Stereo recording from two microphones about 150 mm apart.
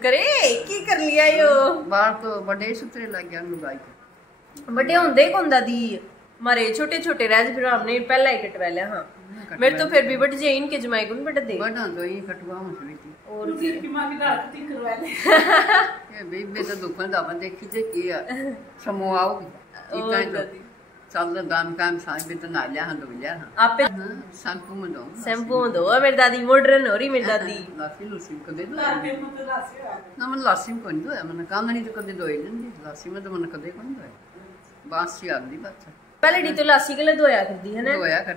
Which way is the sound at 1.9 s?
15° right (ahead or behind).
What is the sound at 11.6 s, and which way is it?
A woman's voice, 20° right (ahead or behind).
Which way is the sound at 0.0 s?
10° left (ahead or behind).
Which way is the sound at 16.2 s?
15° right (ahead or behind).